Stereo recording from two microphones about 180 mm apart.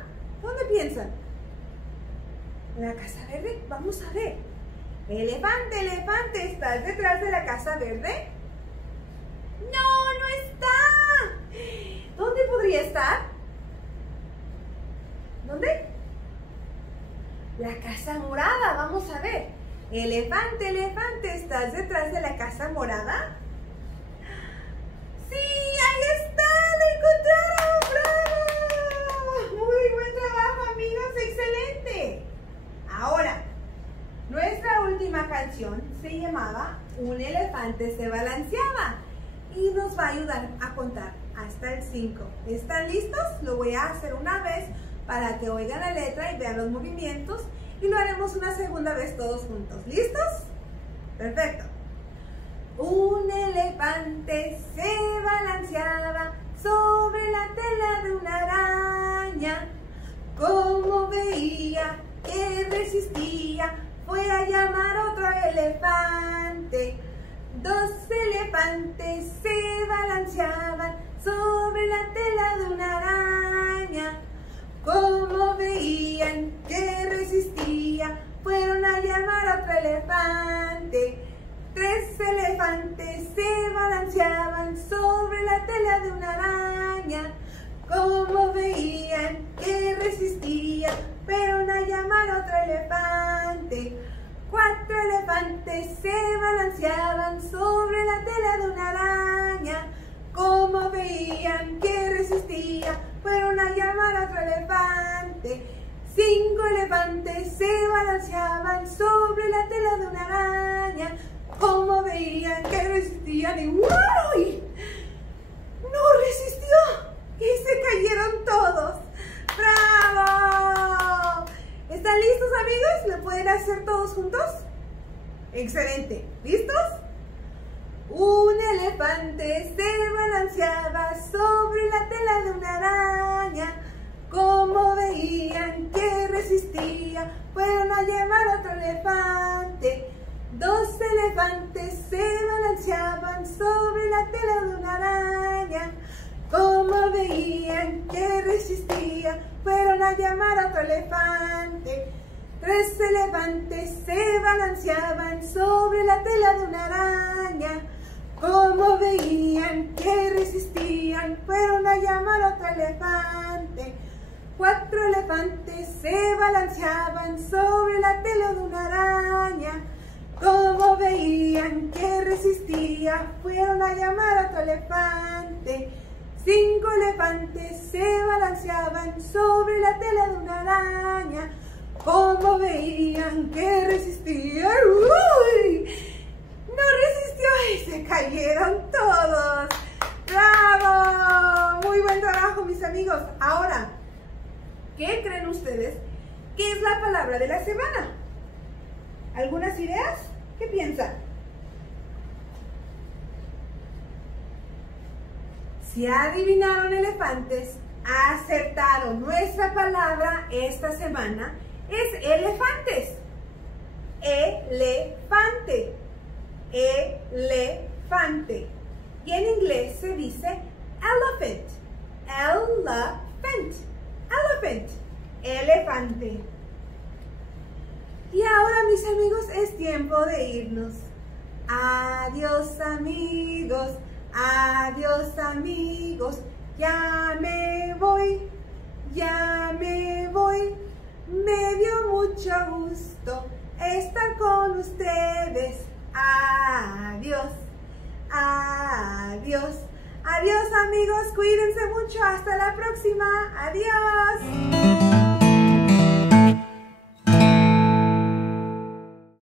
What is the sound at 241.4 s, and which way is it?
Child singing, 15° right (ahead or behind).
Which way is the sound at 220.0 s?
5° right (ahead or behind).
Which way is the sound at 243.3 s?
15° right (ahead or behind).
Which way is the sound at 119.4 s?
15° right (ahead or behind).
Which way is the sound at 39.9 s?
10° right (ahead or behind).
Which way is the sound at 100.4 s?
15° right (ahead or behind).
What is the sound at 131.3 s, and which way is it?
Child singing, 15° right (ahead or behind).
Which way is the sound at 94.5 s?
15° right (ahead or behind).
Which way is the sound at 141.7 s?
10° right (ahead or behind).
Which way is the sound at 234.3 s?
15° right (ahead or behind).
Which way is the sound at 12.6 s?
10° right (ahead or behind).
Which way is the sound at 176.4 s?
10° right (ahead or behind).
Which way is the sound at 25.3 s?
10° right (ahead or behind).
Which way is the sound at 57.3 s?
15° right (ahead or behind).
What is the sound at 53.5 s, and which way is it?
Child singing, 10° right (ahead or behind).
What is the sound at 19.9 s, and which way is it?
A woman's voice, 15° right (ahead or behind).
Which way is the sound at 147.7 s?
15° right (ahead or behind).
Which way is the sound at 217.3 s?
10° right (ahead or behind).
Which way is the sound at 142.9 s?
15° right (ahead or behind).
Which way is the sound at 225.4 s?
5° right (ahead or behind).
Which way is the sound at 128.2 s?
15° right (ahead or behind).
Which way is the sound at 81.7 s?
15° right (ahead or behind).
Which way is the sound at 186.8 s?
15° right (ahead or behind).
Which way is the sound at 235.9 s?
20° right (ahead or behind).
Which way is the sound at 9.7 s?
10° right (ahead or behind).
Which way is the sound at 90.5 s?
15° right (ahead or behind).